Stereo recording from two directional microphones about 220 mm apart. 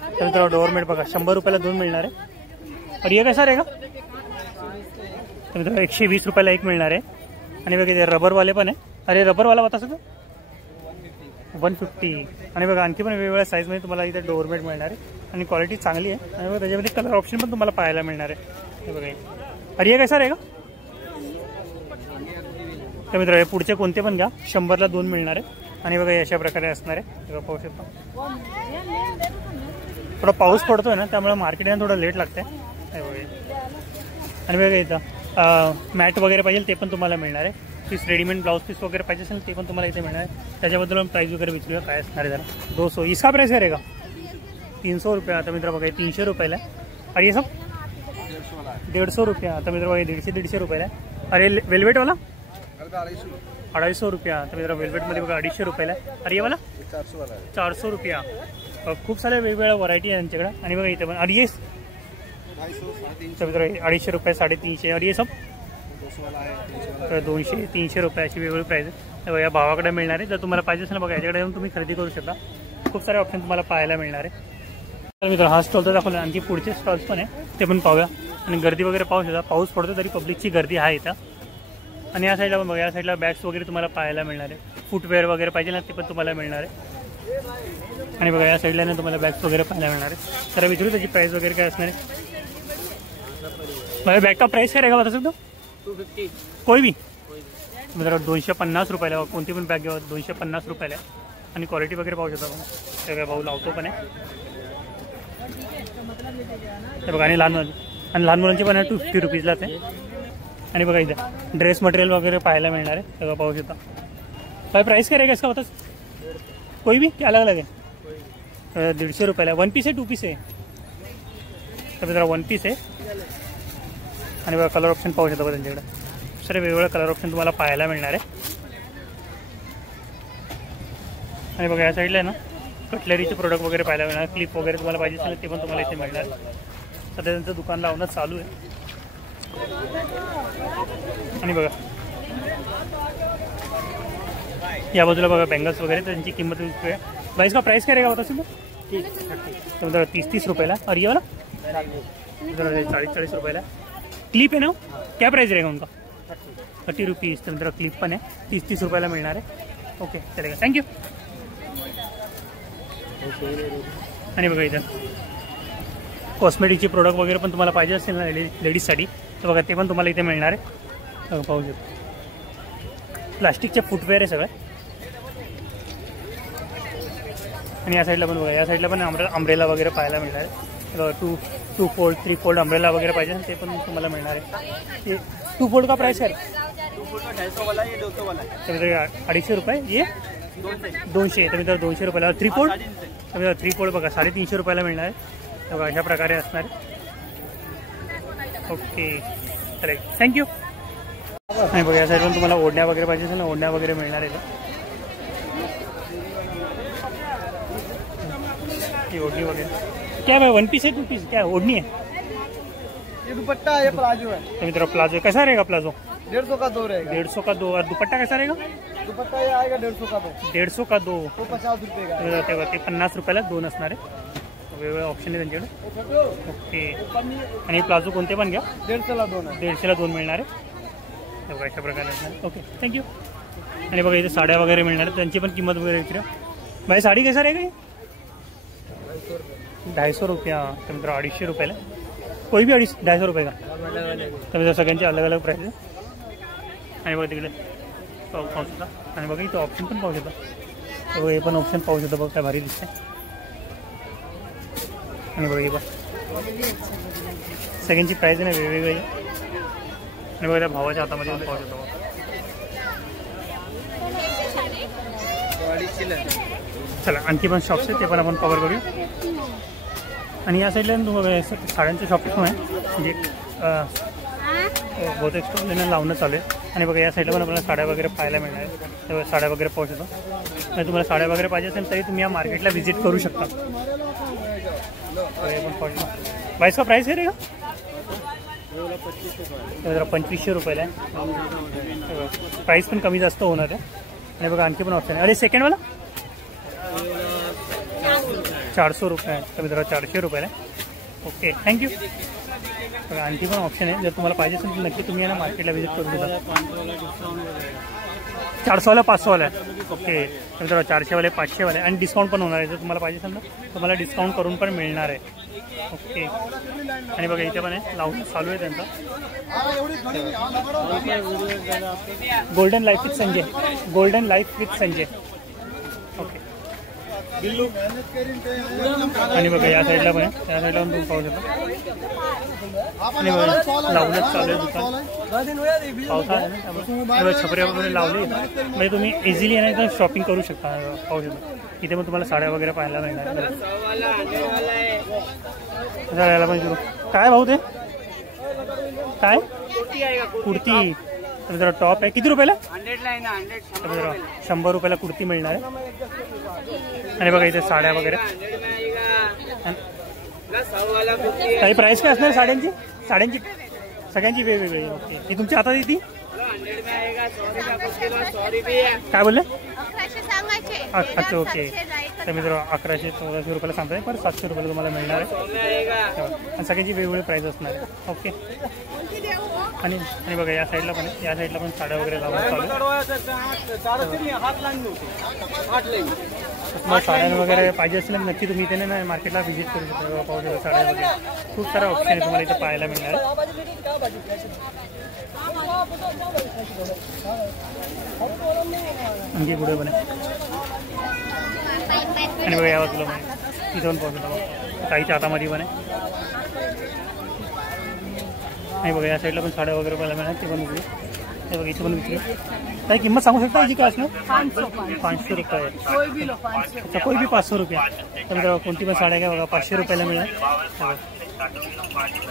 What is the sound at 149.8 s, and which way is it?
Speech, 15° right (ahead or behind).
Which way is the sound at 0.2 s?
15° right (ahead or behind).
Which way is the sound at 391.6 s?
10° right (ahead or behind).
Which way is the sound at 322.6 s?
20° right (ahead or behind).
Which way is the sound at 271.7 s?
10° right (ahead or behind).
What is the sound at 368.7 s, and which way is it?
Speech, 35° right (ahead or behind).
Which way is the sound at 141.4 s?
10° right (ahead or behind).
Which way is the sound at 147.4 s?
25° right (ahead or behind).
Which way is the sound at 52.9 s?
Centre (ahead or behind).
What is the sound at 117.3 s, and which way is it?
Speech, 20° right (ahead or behind).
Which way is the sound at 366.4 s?
40° right (ahead or behind).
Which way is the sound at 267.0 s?
5° right (ahead or behind).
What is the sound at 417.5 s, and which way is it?
Speech, 30° right (ahead or behind).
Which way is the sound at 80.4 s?
Centre (ahead or behind).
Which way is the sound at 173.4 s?
15° right (ahead or behind).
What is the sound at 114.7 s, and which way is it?
Speech, 20° right (ahead or behind).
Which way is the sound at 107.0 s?
10° right (ahead or behind).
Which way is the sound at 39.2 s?
20° right (ahead or behind).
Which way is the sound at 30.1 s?
15° right (ahead or behind).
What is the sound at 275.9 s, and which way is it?
Speech, 15° right (ahead or behind).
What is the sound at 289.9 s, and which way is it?
Speech, 10° right (ahead or behind).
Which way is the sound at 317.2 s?
Centre (ahead or behind).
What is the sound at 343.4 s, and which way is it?
Speech, 40° right (ahead or behind).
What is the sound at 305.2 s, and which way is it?
Speech, 15° right (ahead or behind).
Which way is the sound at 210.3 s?
30° right (ahead or behind).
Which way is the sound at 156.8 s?
30° right (ahead or behind).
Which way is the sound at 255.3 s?
15° right (ahead or behind).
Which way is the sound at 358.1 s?
40° right (ahead or behind).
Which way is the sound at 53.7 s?
15° right (ahead or behind).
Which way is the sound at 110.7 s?
25° right (ahead or behind).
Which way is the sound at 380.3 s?
5° left (ahead or behind).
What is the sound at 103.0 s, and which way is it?
Speech, centre (ahead or behind).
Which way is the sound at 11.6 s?
15° right (ahead or behind).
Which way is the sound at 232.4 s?
25° right (ahead or behind).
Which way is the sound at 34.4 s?
15° right (ahead or behind).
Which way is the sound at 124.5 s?
15° right (ahead or behind).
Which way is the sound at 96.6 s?
25° right (ahead or behind).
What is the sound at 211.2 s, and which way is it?
Speech, 15° right (ahead or behind).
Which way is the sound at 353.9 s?
10° right (ahead or behind).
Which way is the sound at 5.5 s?
20° right (ahead or behind).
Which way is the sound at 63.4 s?
10° right (ahead or behind).